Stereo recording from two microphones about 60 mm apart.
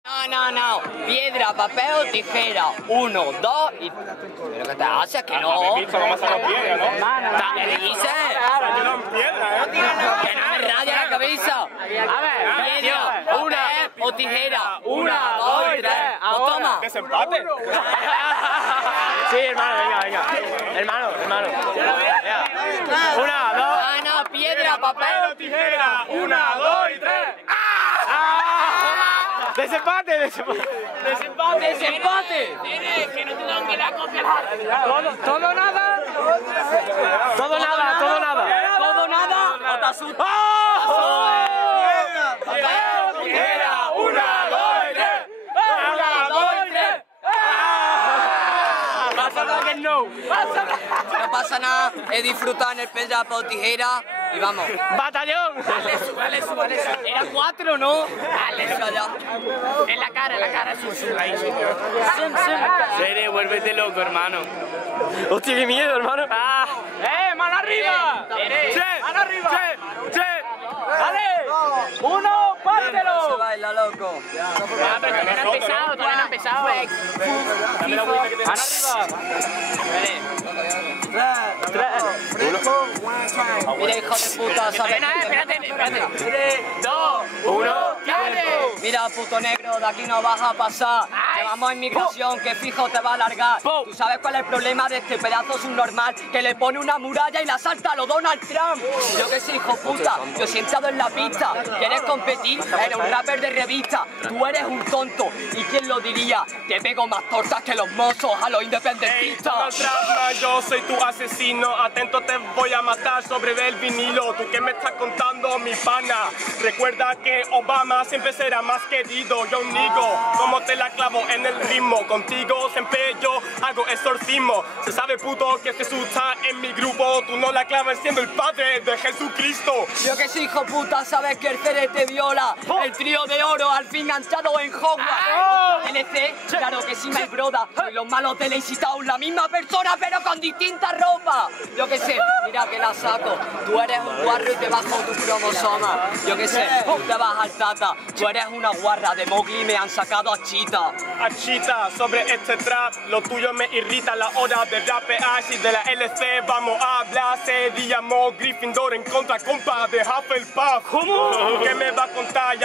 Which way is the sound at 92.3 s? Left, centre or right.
Centre.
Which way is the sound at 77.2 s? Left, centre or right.
Left.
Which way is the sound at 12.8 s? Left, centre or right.
Left.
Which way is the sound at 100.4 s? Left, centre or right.
Centre.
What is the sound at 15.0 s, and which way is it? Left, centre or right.
A man's voice, left.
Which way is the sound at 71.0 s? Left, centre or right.
Centre.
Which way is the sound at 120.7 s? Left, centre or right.
Centre.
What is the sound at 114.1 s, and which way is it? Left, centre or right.
A man's voice, centre.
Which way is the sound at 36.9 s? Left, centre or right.
Left.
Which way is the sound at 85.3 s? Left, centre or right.
Right.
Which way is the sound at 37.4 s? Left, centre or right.
Centre.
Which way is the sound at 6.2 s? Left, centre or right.
Left.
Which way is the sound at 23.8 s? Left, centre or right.
Left.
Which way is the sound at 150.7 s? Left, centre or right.
Centre.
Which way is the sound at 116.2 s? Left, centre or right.
Centre.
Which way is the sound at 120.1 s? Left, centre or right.
Centre.